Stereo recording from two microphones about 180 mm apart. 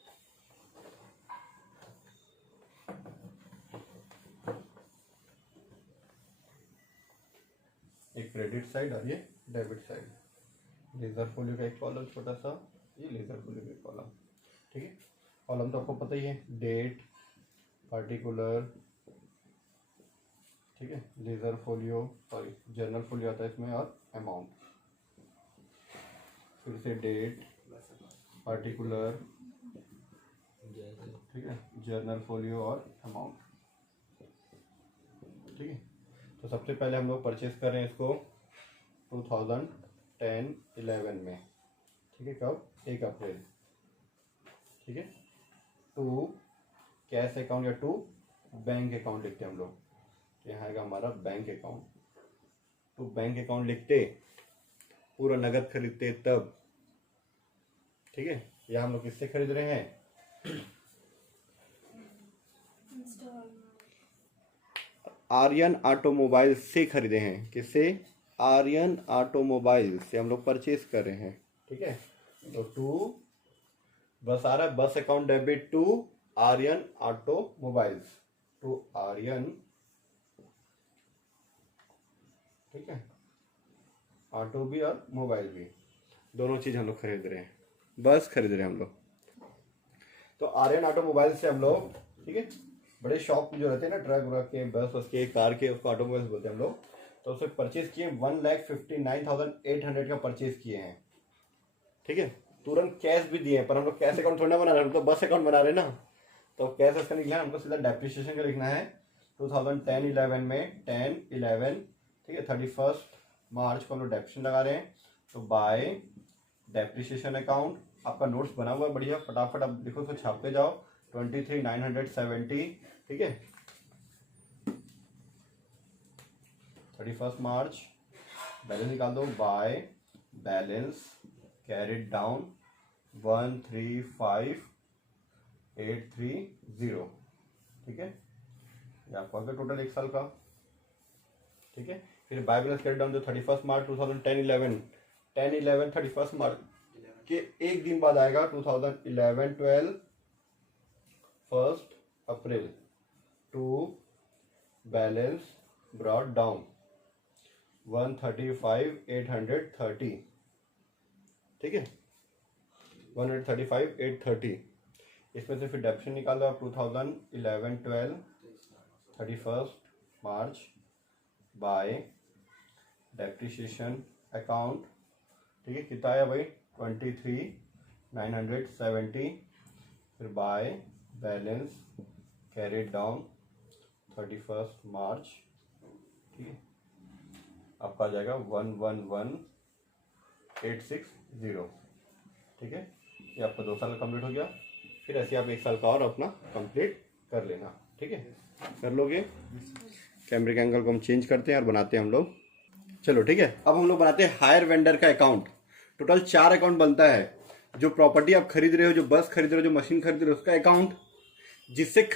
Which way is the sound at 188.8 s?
25° left (ahead or behind).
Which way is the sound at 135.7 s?
20° left (ahead or behind).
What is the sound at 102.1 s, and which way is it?
A man's voice, 45° left (ahead or behind).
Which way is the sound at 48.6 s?
35° left (ahead or behind).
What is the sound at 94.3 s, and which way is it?
A man's voice, 40° left (ahead or behind).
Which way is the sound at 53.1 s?
40° left (ahead or behind).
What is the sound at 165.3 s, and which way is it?
Speech, 35° left (ahead or behind).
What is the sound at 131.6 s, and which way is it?
Speech, 25° left (ahead or behind).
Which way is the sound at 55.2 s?
55° left (ahead or behind).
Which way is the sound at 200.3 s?
60° left (ahead or behind).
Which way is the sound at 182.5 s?
20° left (ahead or behind).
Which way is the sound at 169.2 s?
30° left (ahead or behind).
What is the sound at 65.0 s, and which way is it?
Speech, 40° left (ahead or behind).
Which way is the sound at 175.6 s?
20° left (ahead or behind).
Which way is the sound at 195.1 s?
40° left (ahead or behind).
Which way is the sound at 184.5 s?
25° left (ahead or behind).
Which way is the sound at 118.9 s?
25° left (ahead or behind).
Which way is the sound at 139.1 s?
20° left (ahead or behind).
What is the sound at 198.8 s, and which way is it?
Speech, 55° left (ahead or behind).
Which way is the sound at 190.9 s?
20° left (ahead or behind).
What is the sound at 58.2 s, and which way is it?
Speech, 55° left (ahead or behind).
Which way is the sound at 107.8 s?
25° left (ahead or behind).